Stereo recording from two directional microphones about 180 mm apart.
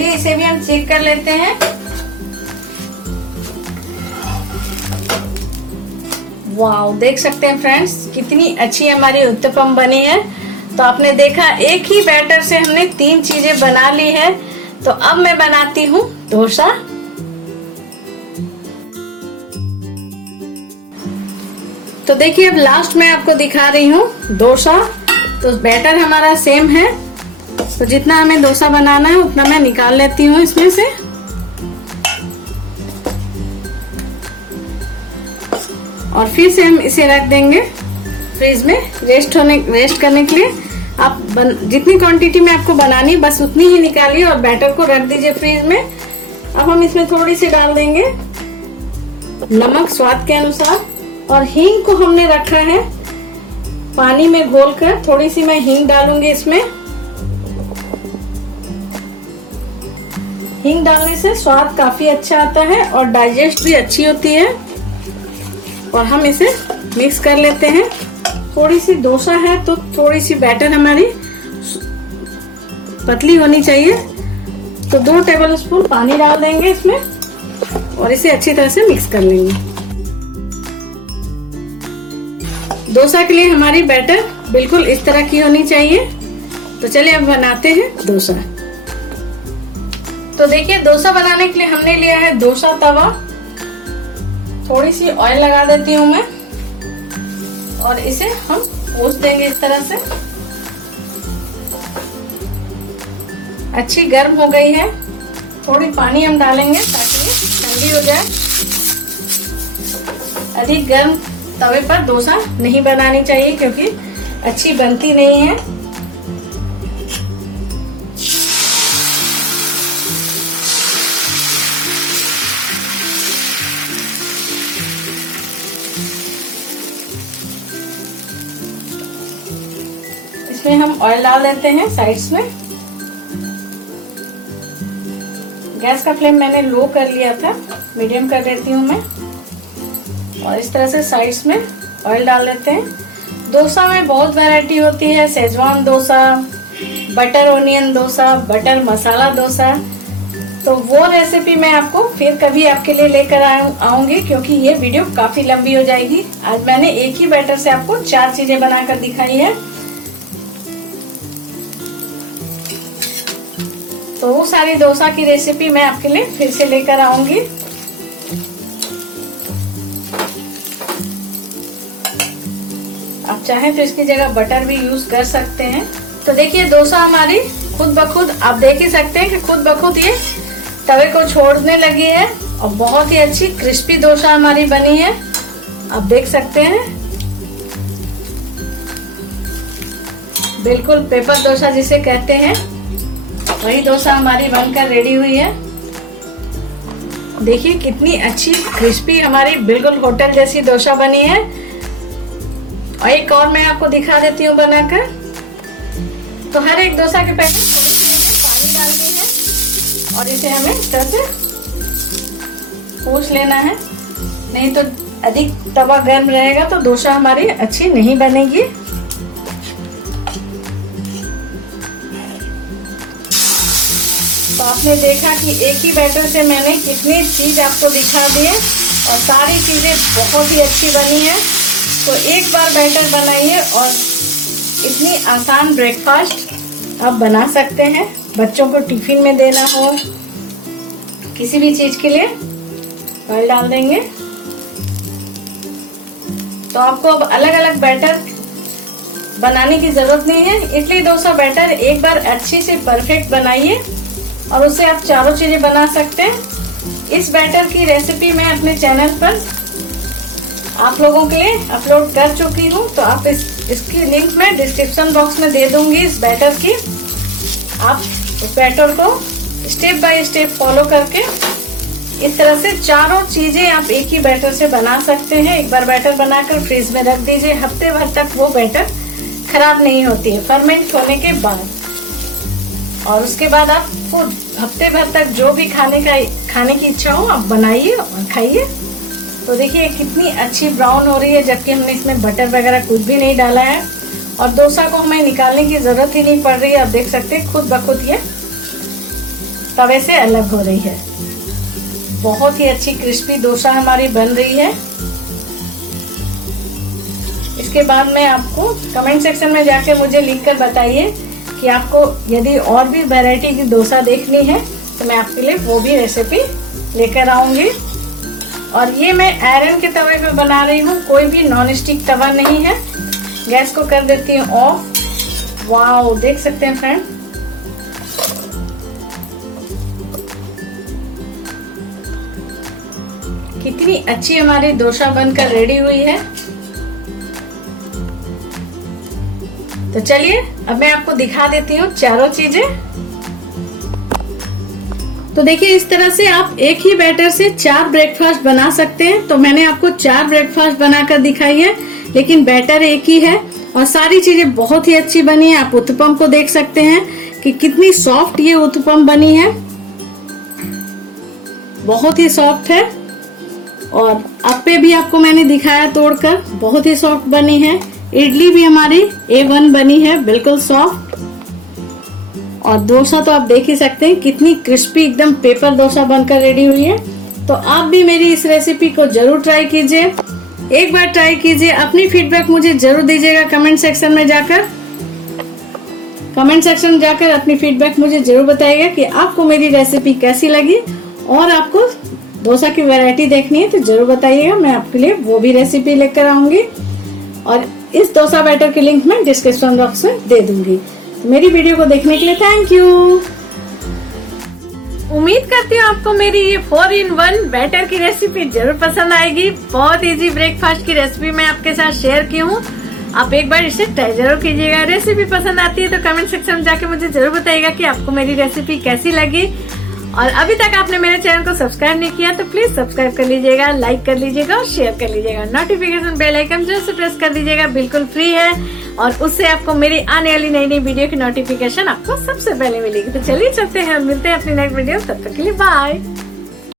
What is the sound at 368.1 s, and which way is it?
Speech, 50° left (ahead or behind).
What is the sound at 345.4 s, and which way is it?
A woman's voice, 50° left (ahead or behind).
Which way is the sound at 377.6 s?
45° left (ahead or behind).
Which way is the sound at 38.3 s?
60° left (ahead or behind).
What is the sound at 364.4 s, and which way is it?
A woman's voice, 50° left (ahead or behind).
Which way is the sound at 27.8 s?
60° left (ahead or behind).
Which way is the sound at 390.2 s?
50° left (ahead or behind).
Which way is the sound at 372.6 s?
50° left (ahead or behind).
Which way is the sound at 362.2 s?
55° left (ahead or behind).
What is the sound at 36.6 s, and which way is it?
Speech, 65° left (ahead or behind).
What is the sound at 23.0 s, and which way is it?
A woman's voice, 55° left (ahead or behind).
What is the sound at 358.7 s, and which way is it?
Speech, 60° left (ahead or behind).